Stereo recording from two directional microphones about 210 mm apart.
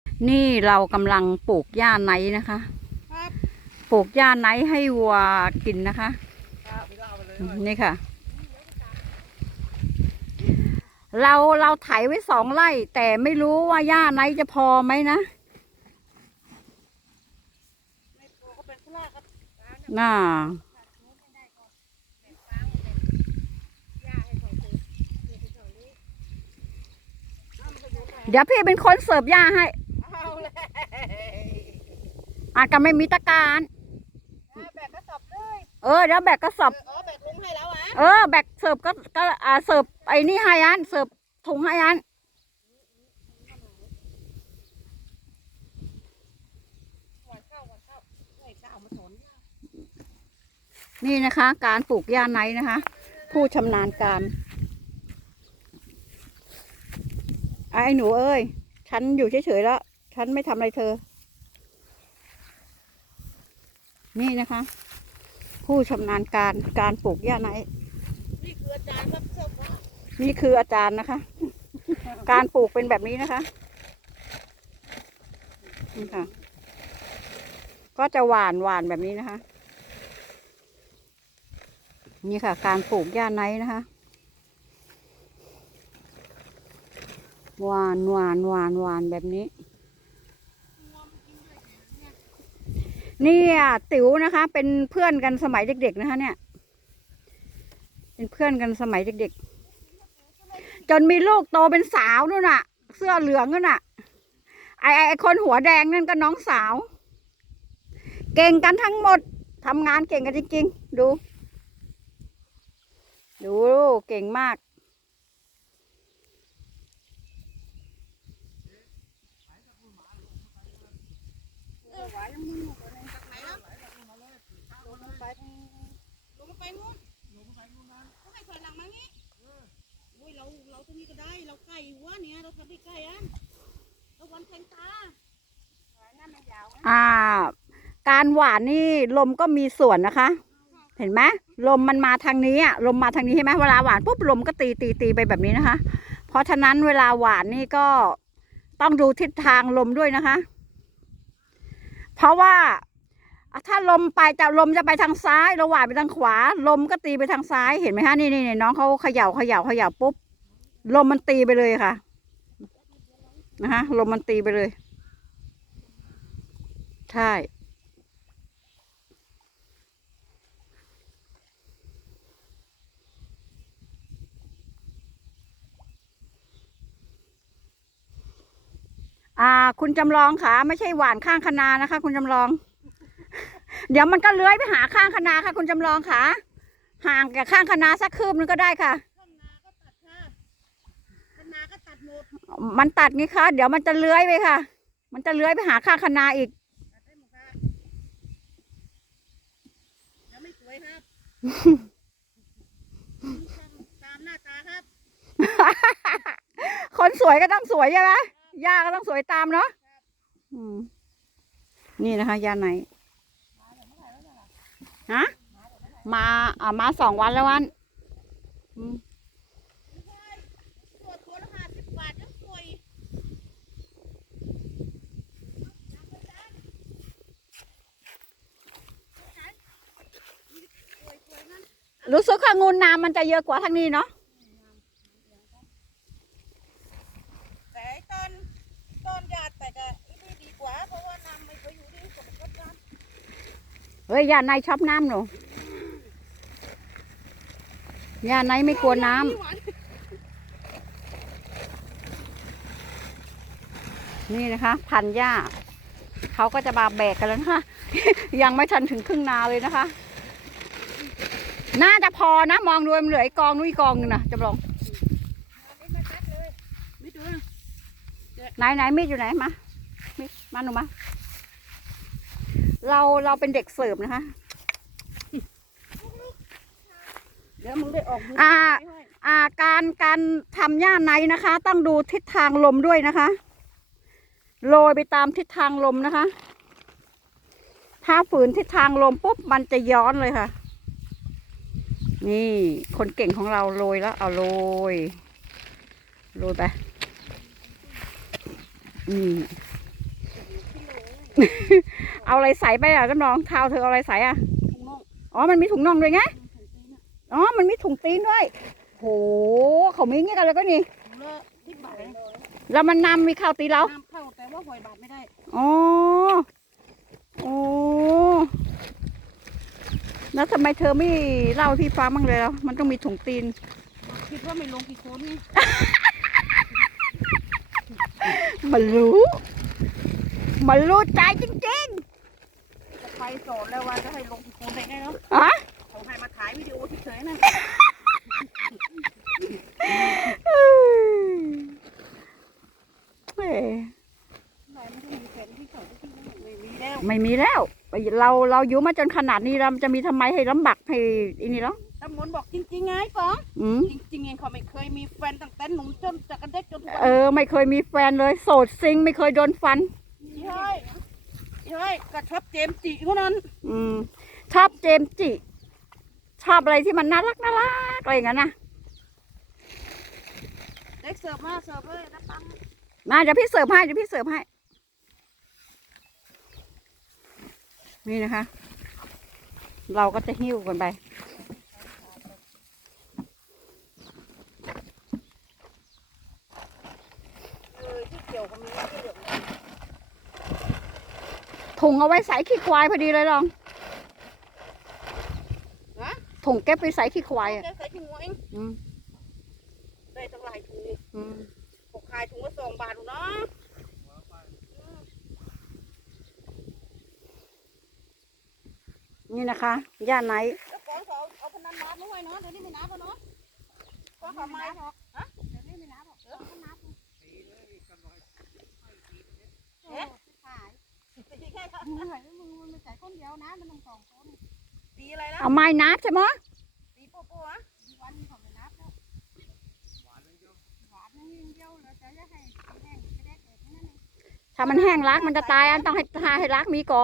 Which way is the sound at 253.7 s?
50° left (ahead or behind).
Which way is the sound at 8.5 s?
50° right (ahead or behind).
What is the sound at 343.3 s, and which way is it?
Speech, 5° left (ahead or behind).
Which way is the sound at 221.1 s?
40° left (ahead or behind).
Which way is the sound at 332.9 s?
45° right (ahead or behind).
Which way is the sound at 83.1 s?
Centre (ahead or behind).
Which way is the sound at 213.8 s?
20° right (ahead or behind).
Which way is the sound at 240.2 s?
55° left (ahead or behind).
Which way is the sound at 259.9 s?
55° left (ahead or behind).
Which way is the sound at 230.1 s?
30° left (ahead or behind).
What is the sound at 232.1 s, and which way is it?
A woman's voice, centre (ahead or behind).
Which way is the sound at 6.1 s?
50° right (ahead or behind).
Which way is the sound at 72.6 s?
5° right (ahead or behind).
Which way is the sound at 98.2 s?
5° right (ahead or behind).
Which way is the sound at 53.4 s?
20° right (ahead or behind).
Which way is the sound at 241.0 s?
55° left (ahead or behind).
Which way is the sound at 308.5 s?
35° right (ahead or behind).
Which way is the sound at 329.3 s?
40° right (ahead or behind).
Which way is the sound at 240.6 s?
40° left (ahead or behind).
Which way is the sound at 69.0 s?
55° left (ahead or behind).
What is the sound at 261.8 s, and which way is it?
Speech, 5° right (ahead or behind).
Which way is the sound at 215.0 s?
Centre (ahead or behind).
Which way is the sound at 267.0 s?
55° left (ahead or behind).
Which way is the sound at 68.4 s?
55° left (ahead or behind).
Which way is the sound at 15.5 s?
40° right (ahead or behind).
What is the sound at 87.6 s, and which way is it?
Speech, 5° left (ahead or behind).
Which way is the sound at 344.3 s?
30° right (ahead or behind).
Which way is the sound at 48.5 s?
45° left (ahead or behind).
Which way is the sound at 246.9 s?
55° left (ahead or behind).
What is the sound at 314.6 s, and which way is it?
Speech, 15° left (ahead or behind).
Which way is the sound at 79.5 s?
55° left (ahead or behind).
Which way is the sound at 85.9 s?
50° left (ahead or behind).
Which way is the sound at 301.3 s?
5° right (ahead or behind).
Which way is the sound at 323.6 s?
45° right (ahead or behind).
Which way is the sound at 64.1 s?
15° right (ahead or behind).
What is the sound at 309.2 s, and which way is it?
Speech, 20° right (ahead or behind).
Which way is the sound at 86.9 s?
55° left (ahead or behind).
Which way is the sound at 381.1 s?
5° left (ahead or behind).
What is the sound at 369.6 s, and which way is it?
Splash, 50° left (ahead or behind).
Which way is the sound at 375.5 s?
55° left (ahead or behind).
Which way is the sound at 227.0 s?
40° right (ahead or behind).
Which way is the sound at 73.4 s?
55° left (ahead or behind).